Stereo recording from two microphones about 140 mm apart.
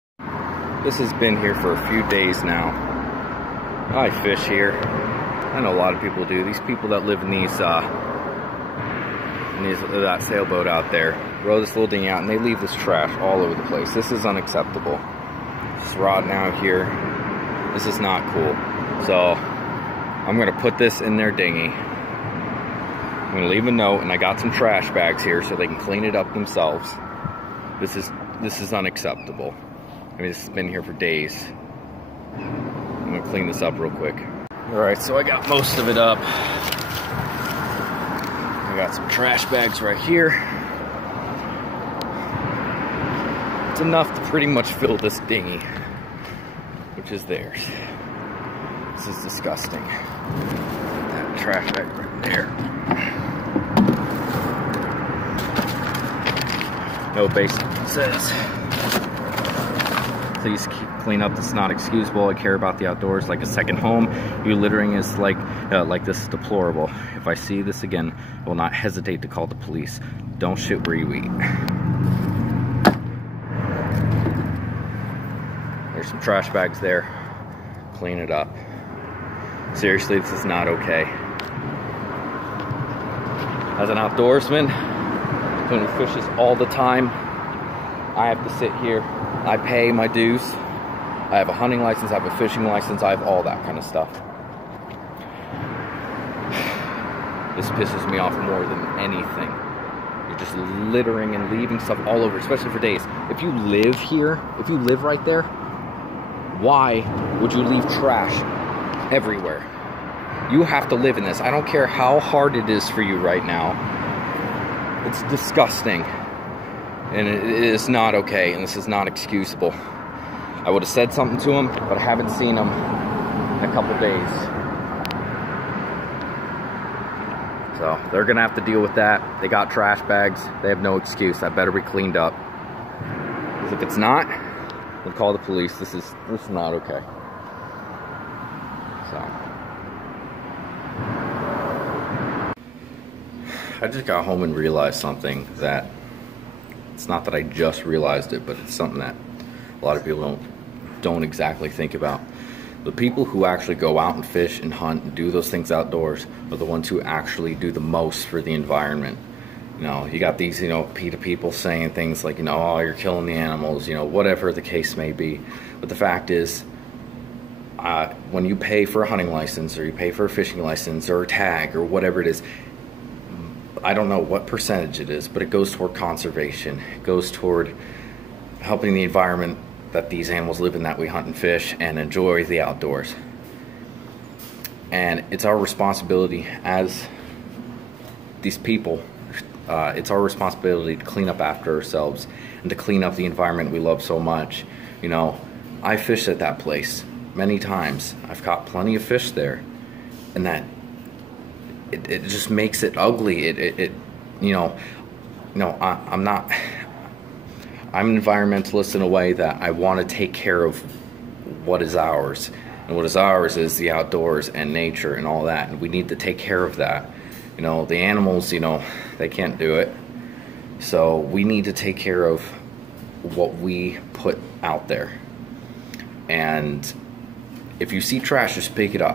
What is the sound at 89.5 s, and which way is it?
Speech, 10° right (ahead or behind).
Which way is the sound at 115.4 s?
15° right (ahead or behind).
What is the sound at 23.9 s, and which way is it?
Speech, 15° right (ahead or behind).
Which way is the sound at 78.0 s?
5° left (ahead or behind).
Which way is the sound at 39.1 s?
40° right (ahead or behind).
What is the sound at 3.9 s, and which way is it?
Speech, 15° right (ahead or behind).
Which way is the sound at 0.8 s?
20° right (ahead or behind).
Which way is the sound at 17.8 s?
20° right (ahead or behind).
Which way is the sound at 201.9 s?
15° right (ahead or behind).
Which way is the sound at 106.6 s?
45° left (ahead or behind).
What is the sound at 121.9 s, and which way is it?
Speech, 20° left (ahead or behind).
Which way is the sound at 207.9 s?
5° right (ahead or behind).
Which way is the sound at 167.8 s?
10° right (ahead or behind).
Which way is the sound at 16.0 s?
20° right (ahead or behind).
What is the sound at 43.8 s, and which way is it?
Speech, 20° right (ahead or behind).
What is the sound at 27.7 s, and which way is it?
Speech, 15° right (ahead or behind).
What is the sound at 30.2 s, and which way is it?
Speech, 10° right (ahead or behind).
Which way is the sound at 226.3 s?
15° right (ahead or behind).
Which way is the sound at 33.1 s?
15° right (ahead or behind).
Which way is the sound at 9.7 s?
15° right (ahead or behind).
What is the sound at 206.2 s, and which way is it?
A man's voice, 10° right (ahead or behind).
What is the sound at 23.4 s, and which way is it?
Speech, 25° right (ahead or behind).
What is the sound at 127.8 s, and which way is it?
Speech, 15° left (ahead or behind).